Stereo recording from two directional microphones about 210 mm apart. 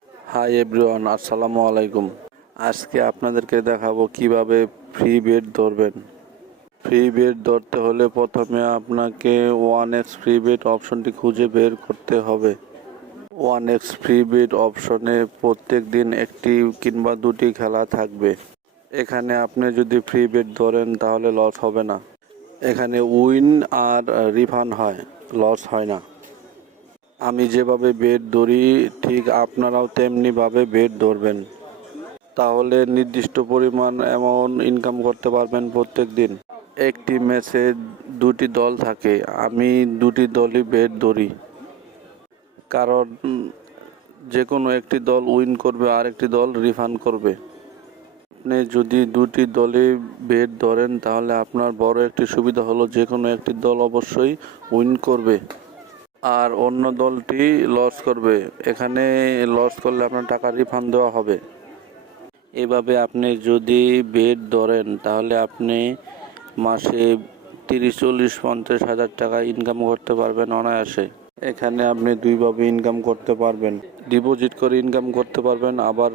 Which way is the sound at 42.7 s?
45° right (ahead or behind).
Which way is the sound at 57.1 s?
40° right (ahead or behind).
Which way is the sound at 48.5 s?
40° right (ahead or behind).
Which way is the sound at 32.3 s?
45° right (ahead or behind).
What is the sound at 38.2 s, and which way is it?
Speech, 45° right (ahead or behind).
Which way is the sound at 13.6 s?
40° right (ahead or behind).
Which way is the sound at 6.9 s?
45° right (ahead or behind).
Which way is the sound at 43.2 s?
25° right (ahead or behind).